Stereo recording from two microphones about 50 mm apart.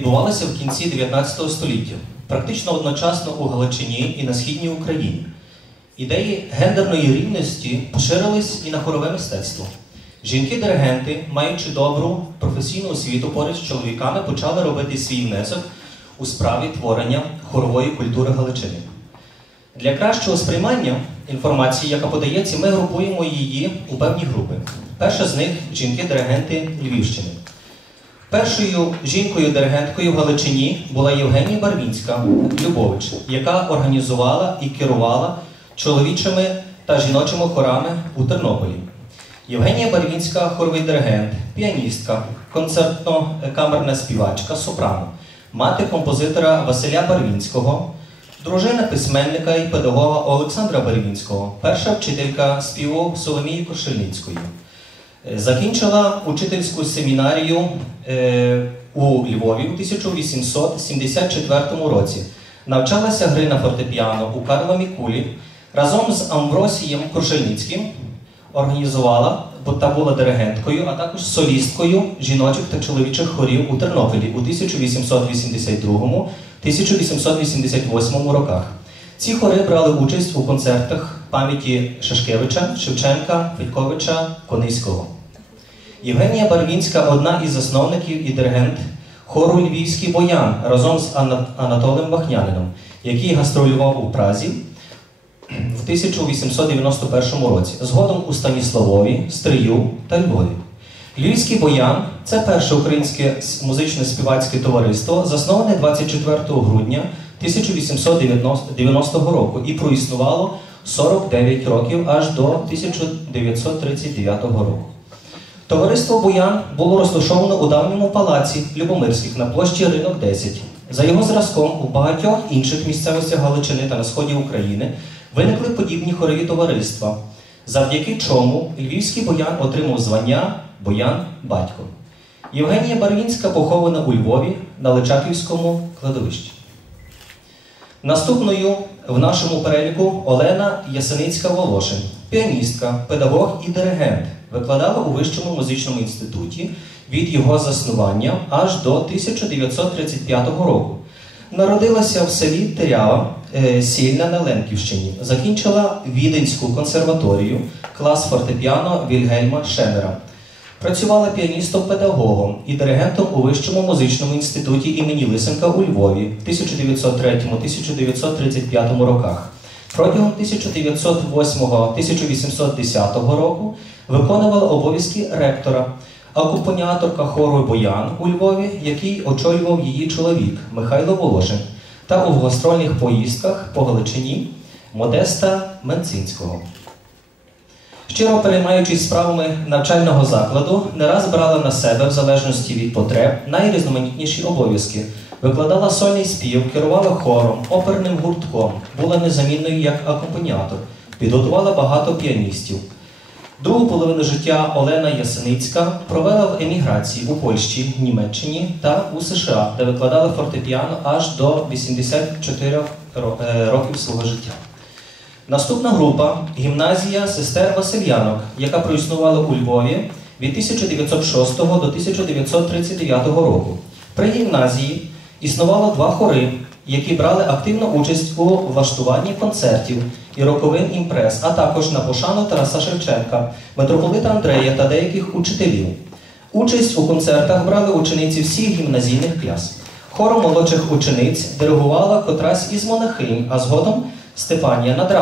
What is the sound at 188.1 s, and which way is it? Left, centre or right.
Speech, centre.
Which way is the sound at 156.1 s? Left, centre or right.
Centre.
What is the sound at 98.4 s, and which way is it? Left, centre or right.
A man's voice, centre.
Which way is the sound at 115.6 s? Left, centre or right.
Centre.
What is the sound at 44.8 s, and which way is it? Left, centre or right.
Speech, centre.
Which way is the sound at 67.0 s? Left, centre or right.
Centre.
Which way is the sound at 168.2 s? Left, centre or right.
Centre.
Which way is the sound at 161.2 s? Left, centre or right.
Centre.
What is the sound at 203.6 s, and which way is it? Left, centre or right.
A man's voice, centre.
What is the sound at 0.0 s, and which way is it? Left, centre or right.
Speech, centre.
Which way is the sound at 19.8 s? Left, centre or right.
Centre.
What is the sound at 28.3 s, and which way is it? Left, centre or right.
A man's voice, centre.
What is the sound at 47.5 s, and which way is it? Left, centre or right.
Speech, centre.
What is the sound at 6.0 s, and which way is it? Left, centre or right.
Speech, centre.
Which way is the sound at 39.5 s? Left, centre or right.
Centre.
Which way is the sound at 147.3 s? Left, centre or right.
Centre.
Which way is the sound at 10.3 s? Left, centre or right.
Centre.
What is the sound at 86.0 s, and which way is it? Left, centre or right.
Speech, centre.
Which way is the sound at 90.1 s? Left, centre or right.
Centre.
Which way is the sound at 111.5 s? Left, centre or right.
Centre.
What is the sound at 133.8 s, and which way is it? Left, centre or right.
A man's voice, centre.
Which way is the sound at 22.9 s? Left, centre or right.
Centre.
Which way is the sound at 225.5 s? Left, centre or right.
Centre.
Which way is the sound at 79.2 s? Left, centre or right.
Centre.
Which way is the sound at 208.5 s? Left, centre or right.
Centre.